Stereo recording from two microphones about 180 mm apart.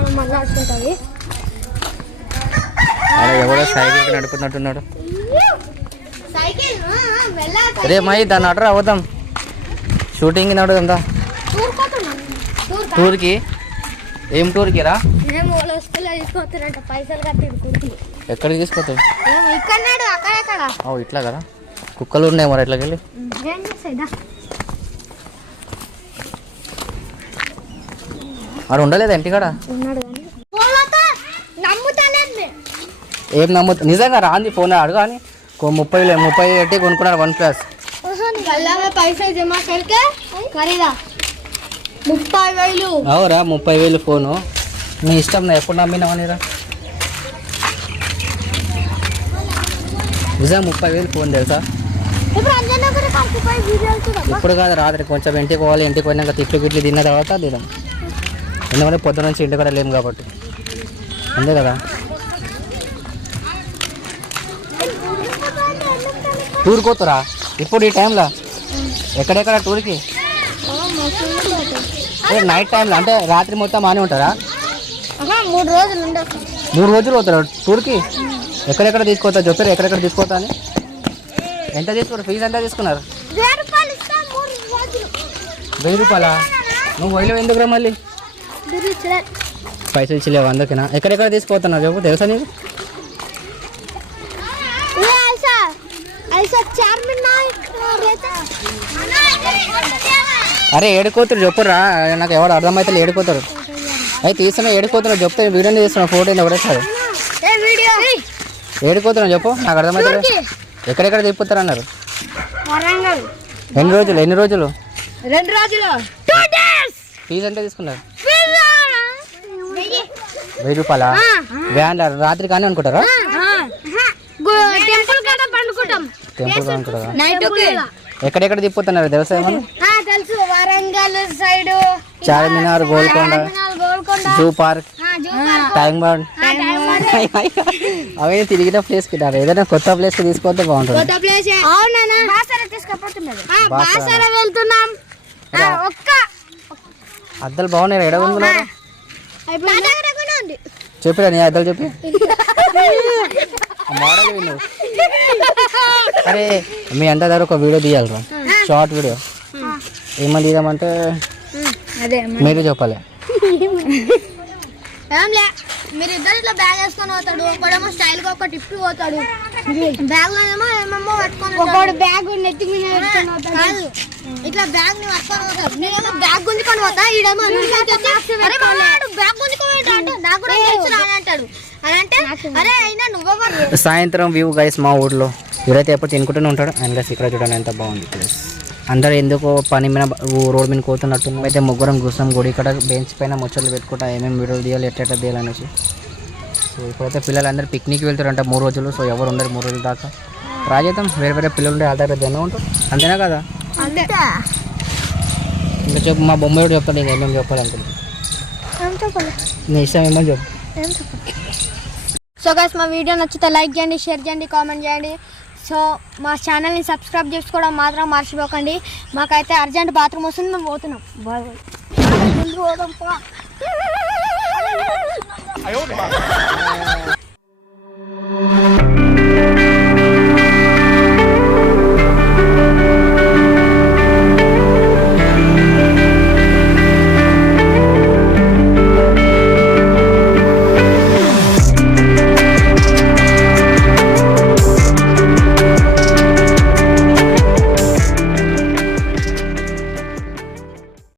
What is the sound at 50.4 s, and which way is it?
Speech, 45° left (ahead or behind).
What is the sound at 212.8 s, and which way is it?
Speech, 30° right (ahead or behind).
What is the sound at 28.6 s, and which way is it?
Speech, 10° right (ahead or behind).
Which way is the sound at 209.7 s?
40° left (ahead or behind).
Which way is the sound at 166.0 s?
60° right (ahead or behind).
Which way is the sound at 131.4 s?
10° right (ahead or behind).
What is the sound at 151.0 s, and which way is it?
Speech, 15° right (ahead or behind).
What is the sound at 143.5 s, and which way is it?
Speech, 50° right (ahead or behind).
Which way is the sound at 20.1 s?
5° right (ahead or behind).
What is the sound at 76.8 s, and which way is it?
Speech, 15° right (ahead or behind).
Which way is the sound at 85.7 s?
25° left (ahead or behind).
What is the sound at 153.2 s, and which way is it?
Speech, 55° left (ahead or behind).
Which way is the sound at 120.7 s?
15° right (ahead or behind).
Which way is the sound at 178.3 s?
60° left (ahead or behind).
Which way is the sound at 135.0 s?
60° right (ahead or behind).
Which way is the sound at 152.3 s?
45° left (ahead or behind).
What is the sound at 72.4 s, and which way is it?
Speech, 10° right (ahead or behind).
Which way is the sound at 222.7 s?
Centre (ahead or behind).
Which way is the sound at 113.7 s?
15° right (ahead or behind).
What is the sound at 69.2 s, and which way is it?
Speech, 15° right (ahead or behind).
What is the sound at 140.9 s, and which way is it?
A woman's voice, 40° right (ahead or behind).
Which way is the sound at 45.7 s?
40° left (ahead or behind).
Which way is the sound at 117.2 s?
25° right (ahead or behind).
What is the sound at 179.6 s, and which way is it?
A child's voice, 35° right (ahead or behind).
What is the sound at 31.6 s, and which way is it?
Cat, 50° right (ahead or behind).